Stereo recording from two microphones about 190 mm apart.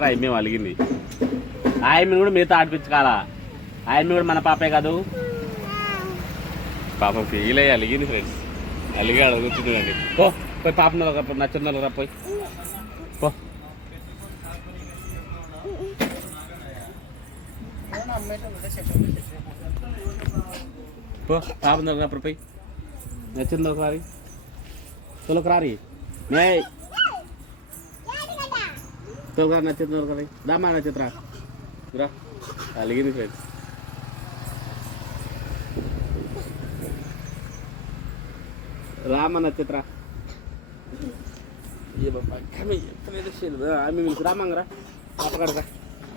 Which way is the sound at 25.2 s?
45° right (ahead or behind).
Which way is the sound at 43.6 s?
75° right (ahead or behind).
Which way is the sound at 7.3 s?
20° right (ahead or behind).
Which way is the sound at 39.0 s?
45° right (ahead or behind).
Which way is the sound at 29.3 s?
70° right (ahead or behind).